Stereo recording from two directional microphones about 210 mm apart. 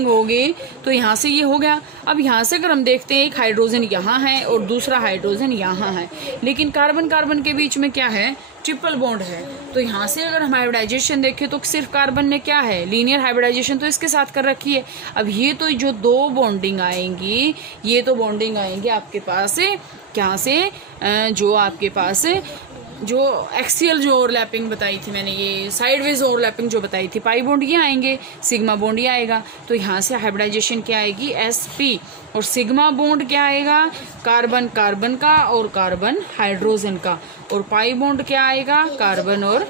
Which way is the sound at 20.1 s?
45° right (ahead or behind).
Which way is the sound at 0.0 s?
45° right (ahead or behind).